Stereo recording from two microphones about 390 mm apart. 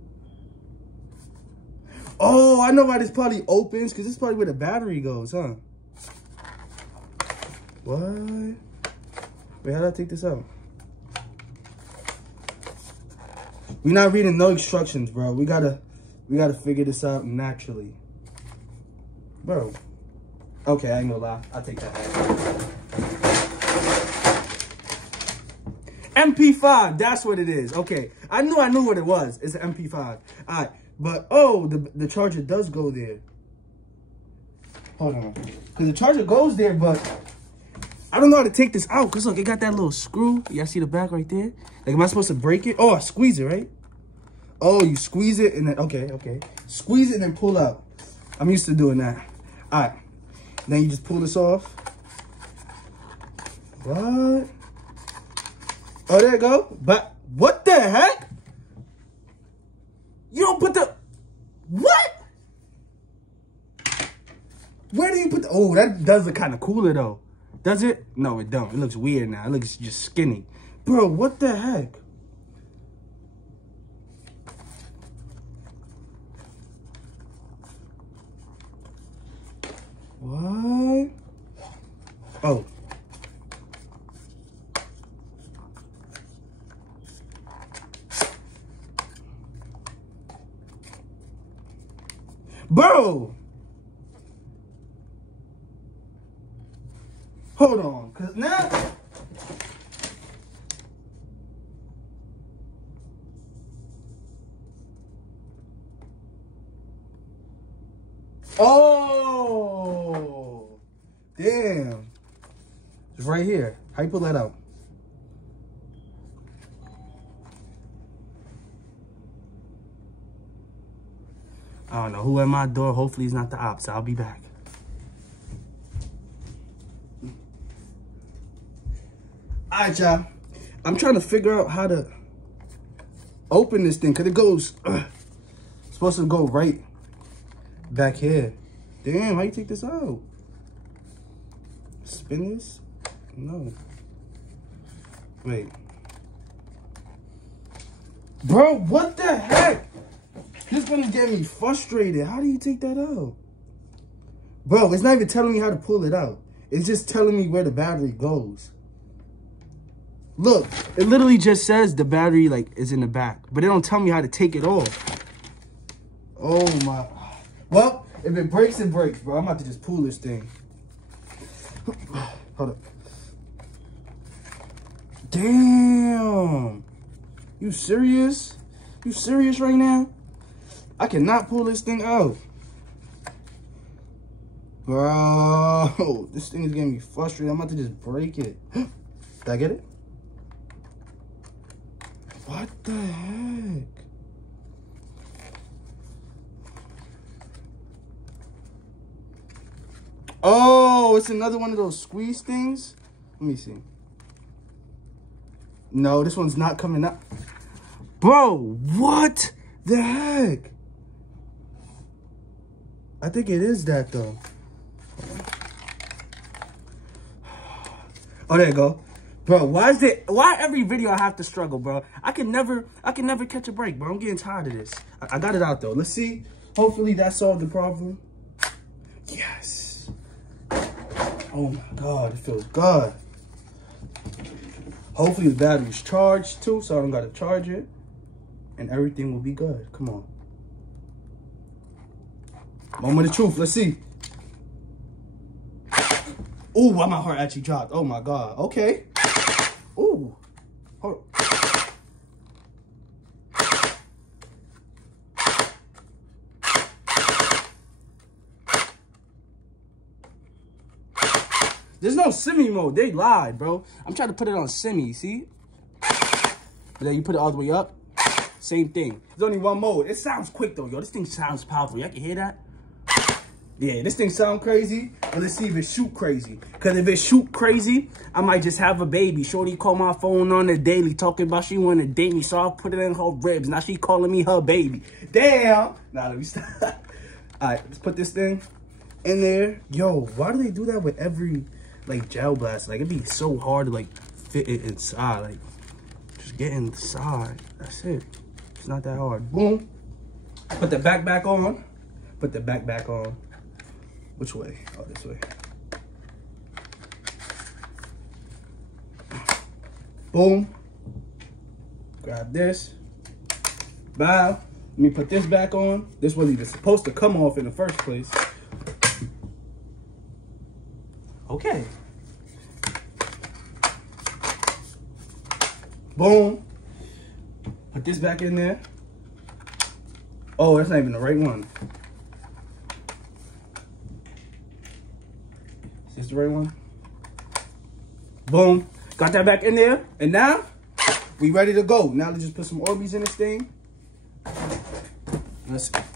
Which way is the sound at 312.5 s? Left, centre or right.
Centre.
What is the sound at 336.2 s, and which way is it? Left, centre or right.
Speech, centre.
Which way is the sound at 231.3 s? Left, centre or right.
Centre.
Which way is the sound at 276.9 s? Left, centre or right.
Centre.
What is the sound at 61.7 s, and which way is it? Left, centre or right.
Hiccup, centre.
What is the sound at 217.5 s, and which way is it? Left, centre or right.
Gasp, centre.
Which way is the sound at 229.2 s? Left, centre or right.
Centre.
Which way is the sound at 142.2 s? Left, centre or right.
Centre.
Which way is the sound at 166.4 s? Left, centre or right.
Centre.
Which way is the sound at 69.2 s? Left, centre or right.
Centre.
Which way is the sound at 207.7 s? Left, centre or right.
Centre.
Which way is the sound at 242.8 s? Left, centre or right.
Centre.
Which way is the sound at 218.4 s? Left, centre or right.
Centre.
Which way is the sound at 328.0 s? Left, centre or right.
Centre.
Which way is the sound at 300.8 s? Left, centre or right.
Centre.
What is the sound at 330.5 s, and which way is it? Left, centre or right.
Speech, centre.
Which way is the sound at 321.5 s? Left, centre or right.
Centre.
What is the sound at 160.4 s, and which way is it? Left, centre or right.
Speech, centre.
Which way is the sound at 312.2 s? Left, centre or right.
Centre.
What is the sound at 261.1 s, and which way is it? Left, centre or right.
Speech, centre.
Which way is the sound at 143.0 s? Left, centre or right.
Centre.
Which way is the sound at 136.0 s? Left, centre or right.
Centre.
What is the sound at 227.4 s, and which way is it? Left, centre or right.
A woman's voice, centre.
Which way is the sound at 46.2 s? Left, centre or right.
Centre.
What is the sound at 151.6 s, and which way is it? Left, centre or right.
Speech, centre.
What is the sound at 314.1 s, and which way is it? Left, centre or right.
A man's voice, centre.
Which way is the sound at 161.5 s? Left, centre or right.
Centre.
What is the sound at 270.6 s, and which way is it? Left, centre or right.
Speech, centre.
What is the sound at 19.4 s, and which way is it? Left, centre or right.
Speech, centre.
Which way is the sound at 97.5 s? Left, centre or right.
Centre.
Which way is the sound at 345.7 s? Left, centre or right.
Centre.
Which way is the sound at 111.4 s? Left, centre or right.
Centre.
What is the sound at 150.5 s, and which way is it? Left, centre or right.
Speech, centre.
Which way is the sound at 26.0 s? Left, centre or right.
Centre.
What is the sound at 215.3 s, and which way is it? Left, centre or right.
Crushing, centre.